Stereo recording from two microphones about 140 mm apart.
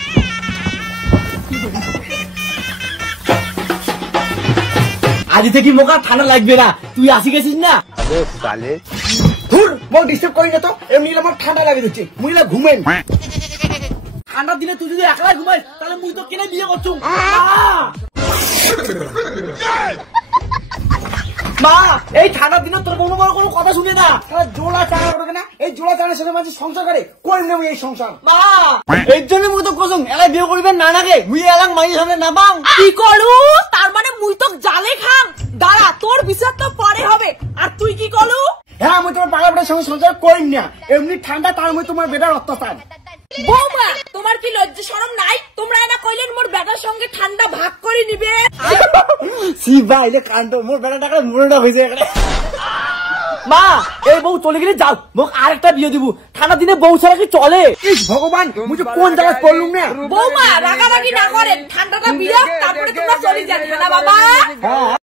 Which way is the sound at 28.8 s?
Centre (ahead or behind).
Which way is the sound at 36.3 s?
Centre (ahead or behind).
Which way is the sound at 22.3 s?
25° right (ahead or behind).